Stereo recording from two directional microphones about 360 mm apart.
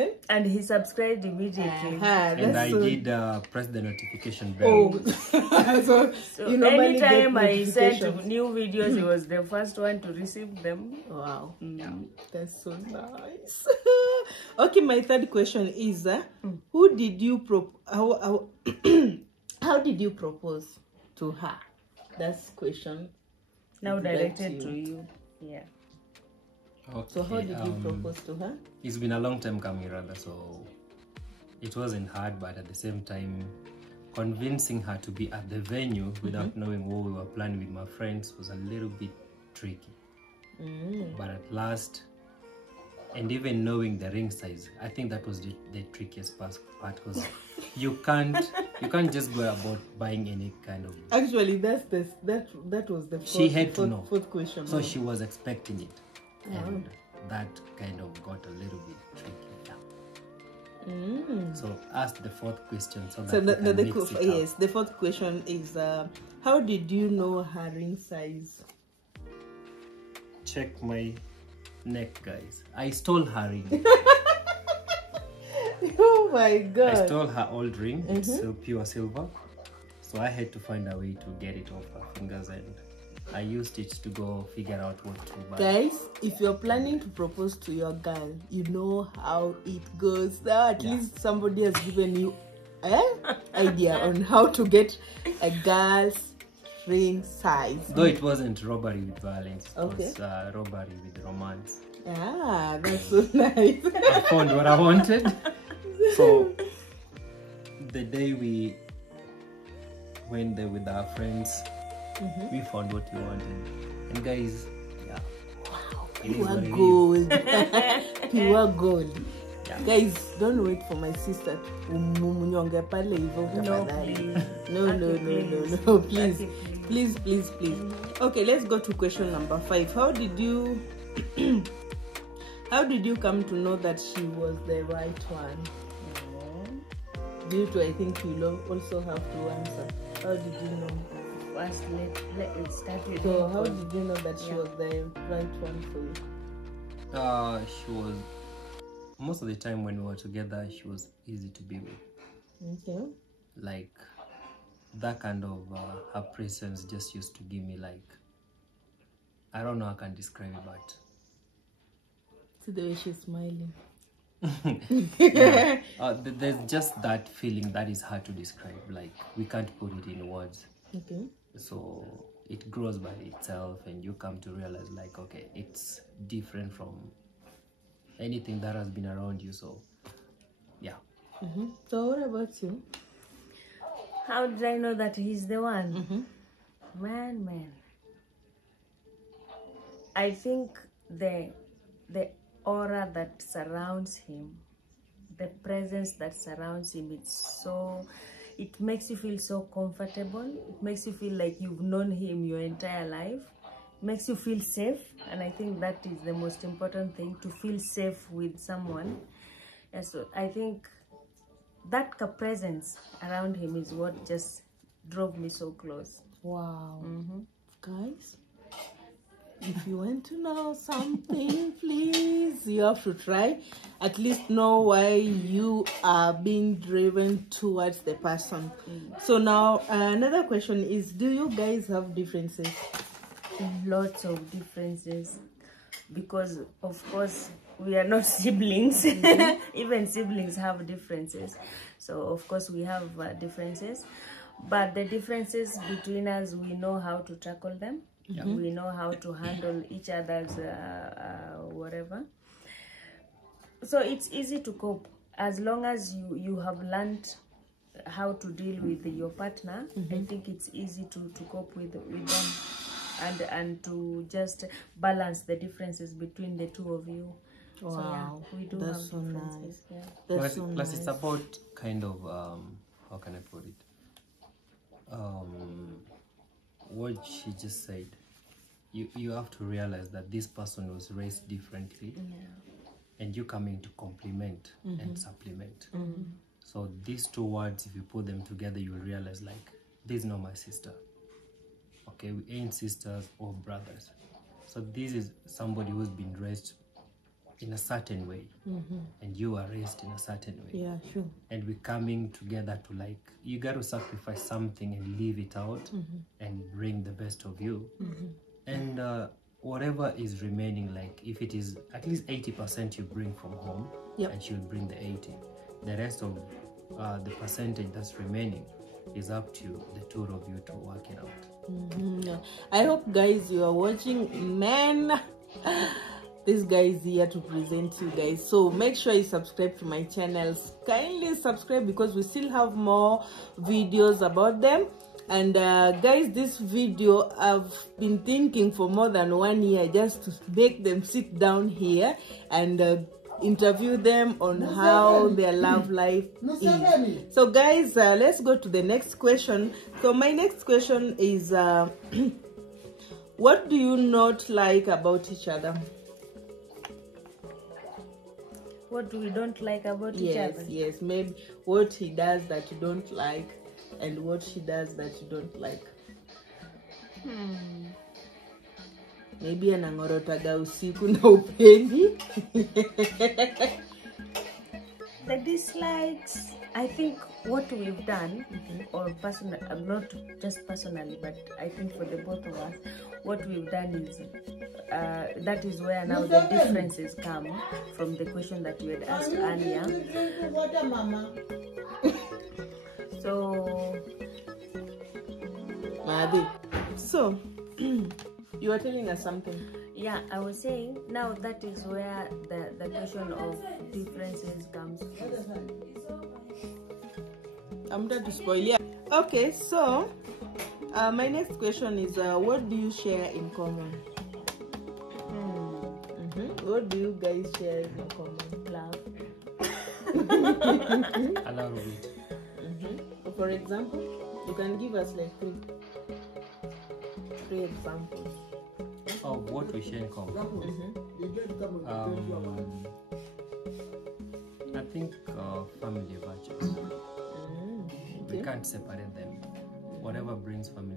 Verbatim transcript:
And he subscribed immediately. Uh, and I so... did uh, press the notification bell. Oh. so, so you anytime I sent new videos, he was the first one to receive them. Wow. Mm. Yeah. That's so nice. Okay, my third question is, uh, mm. who did you pro how, how, how did you propose to her? That's question. Now directed to you. to you. Yeah. Okay, so how did um, you propose to her? It's been a long time coming, rather, so it wasn't hard, but at the same time, convincing her to be at the venue without mm-hmm. knowing what we were planning with my friends was a little bit tricky. Mm. But at last, and even knowing the ring size, I think that was the, the trickiest part, because you can't you can't just go about buying any kind of. Actually, that's the that that was the fourth, she had to fourth, know. Fourth question. So she was expecting it. And that kind of got a little bit tricky. Yeah. Mm. So ask the fourth question. So, so that the, the, the yes, the fourth question is: uh, how did you know her ring size? Check my neck, guys. I stole her ring. Oh my god! I stole her old ring. Mm-hmm. It's uh, pure silver. So I had to find a way to get it off her fingers and. I used it to go figure out what to buy. Guys, if you're planning to propose to your girl, you know how it goes. Now at yeah. least somebody has given you an eh, idea on how to get a girl's ring size. Though it wasn't robbery with violence, it okay. was uh, robbery with romance. Ah, that's so nice. I found what I wanted. So the day we went there with our friends, mm-hmm. we found what we wanted. And guys, yeah. Wow, pure gold. Pure gold. Yeah. Guys, don't wait for my sister. No, no, please. No, no, no, no, no. Please. Please, please, please. Okay, let's go to question number five. How did you how did you come to know that she was the right one? Due to, I think you also have to answer. How did you know? First, let, let start with so how did you know that she yeah. was the right one for you? Uh, she was, most of the time when we were together, she was easy to be with. Okay. Like, that kind of, uh, her presence just used to give me like, I don't know how I can describe it, but. See the way she's smiling. yeah. uh, th there's just that feeling that is hard to describe. Like, we can't put it in words. Okay. So it grows by itself, and you come to realize, like, okay, it's different from anything that has been around you. So, yeah. Mm-hmm. So what about you? How did I know that he's the one? Mm-hmm. Man, man. I think the the aura that surrounds him, the presence that surrounds him, it's so, it makes you feel so comfortable. It makes you feel like you've known him your entire life. It makes you feel safe, and I think that is the most important thing, to feel safe with someone. And so I think that presence around him is what just drove me so close. Wow. Mm-hmm. Guys, if you want to know something, please, you have to try. At least know why you are being driven towards the person. Mm. So now, uh, another question is, do you guys have differences? Lots of differences. because of course we are not siblings. Mm-hmm. Even siblings have differences, so of course we have uh, differences, but the differences between us, we know how to tackle them. Mm-hmm. We know how to handle each other's uh, uh, whatever, so it's easy to cope as long as you you have learned how to deal with your partner. Mm-hmm. I think it's easy to to cope with with them, and and to just balance the differences between the two of you. Wow, so, yeah, we do that's have so differences. Nice. Yeah. That's plus, so plus nice. It's about kind of um how can I put it, um what she just said. You you have to realize that this person was raised differently, yeah. and you coming to complement mm-hmm. and supplement. Mm-hmm. So these two words, if you put them together, you will realize, like, this is not my sister. Okay, we ain't sisters or brothers. So this is somebody who's been raised in a certain way, mm-hmm. and you are raised in a certain way. Yeah, sure. And we're coming together to, like, you got to sacrifice something and leave it out, mm-hmm. and bring the best of you. Mm-hmm. And uh, whatever is remaining, like, if it is at least eighty percent you bring from home, yep. and she'll bring the eighty. The rest of uh, the percentage that's remaining is up to the two of you to work it out. Mm-hmm. I hope, guys, you are watching. Man, this guy is here to present you guys. So make sure you subscribe to my channels. Kindly subscribe, because we still have more videos about them. And uh, guys, this video I've been thinking for more than one year just to make them sit down here and uh, interview them on how their love life is. So guys, uh, let's go to the next question. So my next question is uh, what do you not like about each other? What do we don't like about yes, each other? Yes, yes. Maybe what he does that you don't like, and what she does that you don't like. Hmm. Maybe anangorotaga usiku na upendi. The dislikes, I think what we've done, mm-hmm. or personal, not just personally, but I think for the both of us, what we've done is, uh, that is where now the differences come from the question that you had asked earlier. So, so you were telling us something. Yeah, I was saying now that is where the, the question of differences comes from. I'm trying to spoil. Yeah. Okay, so uh, my next question is uh, what do you share in common? Hmm. Mm-hmm. What do you guys share in common? Love. A lot of it. Mm-hmm. For example, you can give us like three, three examples. Oh, what we share in common. Mm-hmm. um, I think uh, family virtues. Mm-hmm. Okay. We can't separate them. Whatever brings family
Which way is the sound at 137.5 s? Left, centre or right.
Centre.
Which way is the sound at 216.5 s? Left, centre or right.
Centre.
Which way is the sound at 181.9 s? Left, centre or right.
Centre.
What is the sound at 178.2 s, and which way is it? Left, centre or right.
Speech, centre.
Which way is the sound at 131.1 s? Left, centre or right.
Centre.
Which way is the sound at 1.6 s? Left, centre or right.
Centre.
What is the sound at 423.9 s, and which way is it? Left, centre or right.
Music, centre.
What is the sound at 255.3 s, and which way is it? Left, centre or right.
Speech, centre.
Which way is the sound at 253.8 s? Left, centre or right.
Centre.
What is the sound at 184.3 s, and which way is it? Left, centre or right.
Speech, centre.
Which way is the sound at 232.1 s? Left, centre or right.
Centre.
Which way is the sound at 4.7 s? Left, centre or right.
Centre.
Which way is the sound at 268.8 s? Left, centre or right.
Centre.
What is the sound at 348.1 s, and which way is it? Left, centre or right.
Speech, centre.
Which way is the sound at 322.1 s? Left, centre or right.
Centre.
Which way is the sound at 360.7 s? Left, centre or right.
Centre.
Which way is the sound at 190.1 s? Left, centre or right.
Centre.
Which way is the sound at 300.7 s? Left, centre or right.
Centre.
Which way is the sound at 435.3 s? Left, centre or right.
Centre.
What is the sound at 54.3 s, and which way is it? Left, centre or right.
Speech, centre.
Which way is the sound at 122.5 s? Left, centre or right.
Centre.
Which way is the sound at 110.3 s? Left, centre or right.
Centre.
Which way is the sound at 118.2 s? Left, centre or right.
Centre.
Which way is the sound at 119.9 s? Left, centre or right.
Centre.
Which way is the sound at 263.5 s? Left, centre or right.
Centre.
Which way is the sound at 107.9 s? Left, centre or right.
Centre.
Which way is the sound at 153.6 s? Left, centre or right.
Centre.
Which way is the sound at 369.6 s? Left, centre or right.
Centre.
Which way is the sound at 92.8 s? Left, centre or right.
Centre.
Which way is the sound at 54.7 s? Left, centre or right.
Centre.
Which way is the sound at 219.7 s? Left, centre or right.
Centre.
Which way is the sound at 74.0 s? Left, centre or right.
Centre.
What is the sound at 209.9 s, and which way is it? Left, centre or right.
Speech, centre.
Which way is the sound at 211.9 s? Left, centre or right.
Centre.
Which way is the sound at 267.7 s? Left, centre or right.
Centre.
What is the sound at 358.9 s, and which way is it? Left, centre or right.
Speech, centre.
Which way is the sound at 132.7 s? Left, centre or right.
Centre.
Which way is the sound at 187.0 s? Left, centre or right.
Centre.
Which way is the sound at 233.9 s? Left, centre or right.
Centre.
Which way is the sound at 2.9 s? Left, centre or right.
Centre.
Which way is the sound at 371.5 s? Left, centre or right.
Centre.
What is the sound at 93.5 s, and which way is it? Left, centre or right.
A woman's voice, centre.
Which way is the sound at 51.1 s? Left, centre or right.
Centre.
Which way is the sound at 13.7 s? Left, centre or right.
Centre.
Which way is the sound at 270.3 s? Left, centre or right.
Centre.